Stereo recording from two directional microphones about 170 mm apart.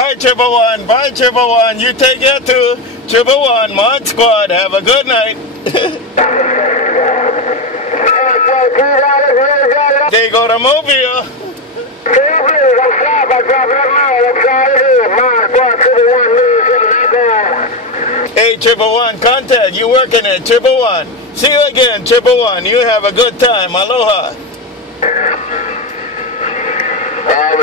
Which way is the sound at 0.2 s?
35° left (ahead or behind).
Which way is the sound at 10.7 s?
45° left (ahead or behind).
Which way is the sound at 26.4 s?
45° left (ahead or behind).